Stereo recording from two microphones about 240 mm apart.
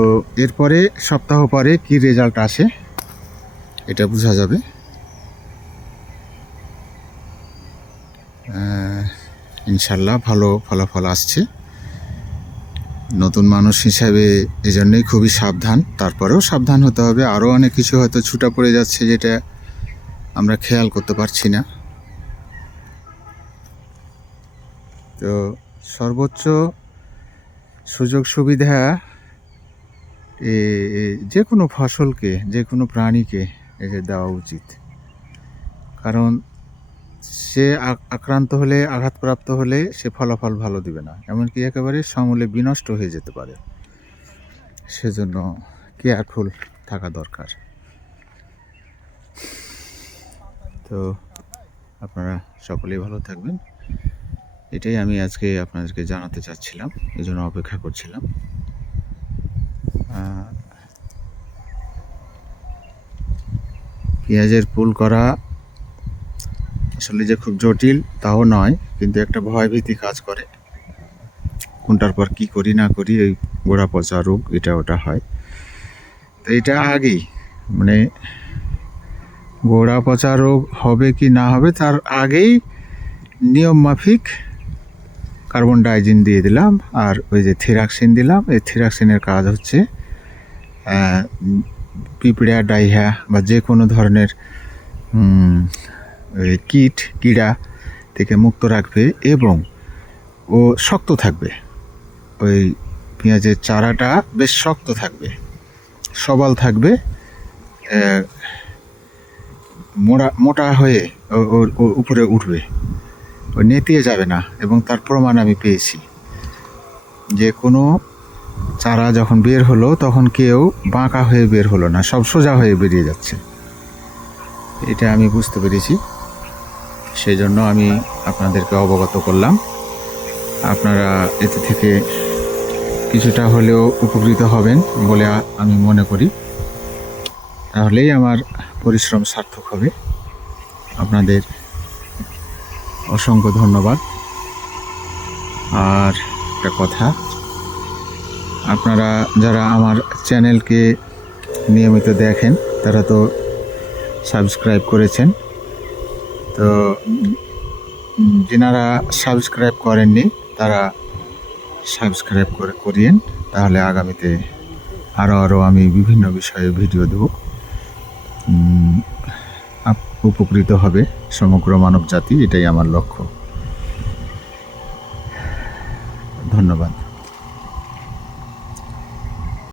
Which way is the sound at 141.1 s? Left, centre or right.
Centre.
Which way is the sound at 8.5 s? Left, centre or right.
Centre.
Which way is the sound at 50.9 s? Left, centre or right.
Centre.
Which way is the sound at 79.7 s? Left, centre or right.
Centre.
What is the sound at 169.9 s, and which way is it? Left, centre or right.
Speech, centre.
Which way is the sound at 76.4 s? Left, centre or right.
Centre.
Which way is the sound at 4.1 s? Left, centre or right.
Centre.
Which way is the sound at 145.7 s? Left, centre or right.
Centre.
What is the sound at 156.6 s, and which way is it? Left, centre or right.
Speech, centre.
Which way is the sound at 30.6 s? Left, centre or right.
Centre.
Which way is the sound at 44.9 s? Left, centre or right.
Centre.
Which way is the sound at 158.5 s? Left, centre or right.
Centre.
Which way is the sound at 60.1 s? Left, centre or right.
Centre.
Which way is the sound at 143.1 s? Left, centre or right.
Centre.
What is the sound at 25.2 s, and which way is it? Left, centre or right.
Speech, centre.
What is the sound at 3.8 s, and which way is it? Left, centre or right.
Speech, centre.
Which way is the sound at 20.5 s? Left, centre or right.
Centre.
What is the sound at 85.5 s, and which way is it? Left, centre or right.
Speech, centre.